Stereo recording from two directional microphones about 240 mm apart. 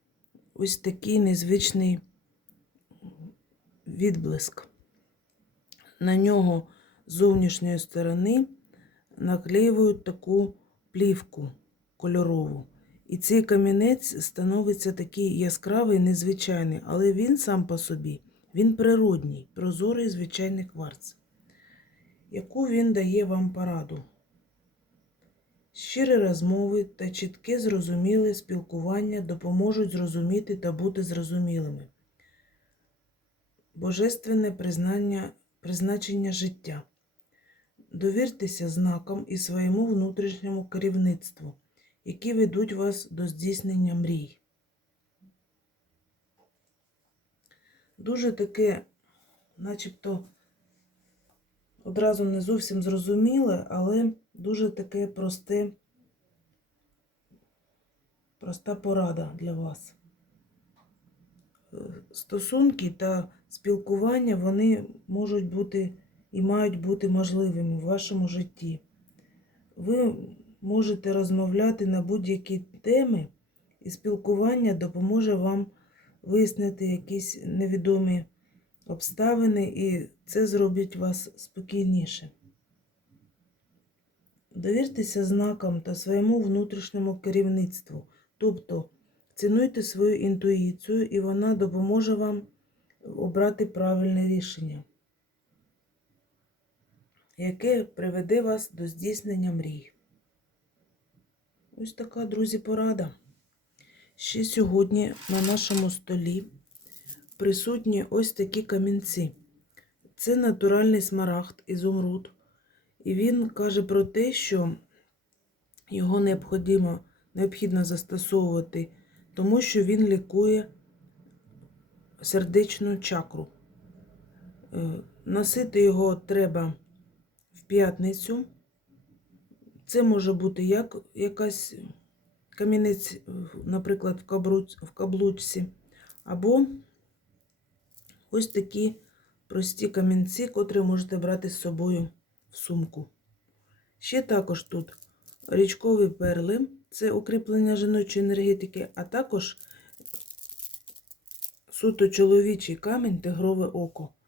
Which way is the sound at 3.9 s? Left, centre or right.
Left.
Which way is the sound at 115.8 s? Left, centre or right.
Left.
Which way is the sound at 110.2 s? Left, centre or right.
Left.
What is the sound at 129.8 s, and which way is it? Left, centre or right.
Speech, left.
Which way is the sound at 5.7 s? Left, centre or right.
Left.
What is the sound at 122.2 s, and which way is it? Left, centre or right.
Speech, left.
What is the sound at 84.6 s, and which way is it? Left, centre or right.
Speech, left.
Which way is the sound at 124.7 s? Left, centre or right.
Left.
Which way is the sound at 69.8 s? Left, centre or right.
Left.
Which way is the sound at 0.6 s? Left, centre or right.
Left.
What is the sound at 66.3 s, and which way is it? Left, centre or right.
Speech, left.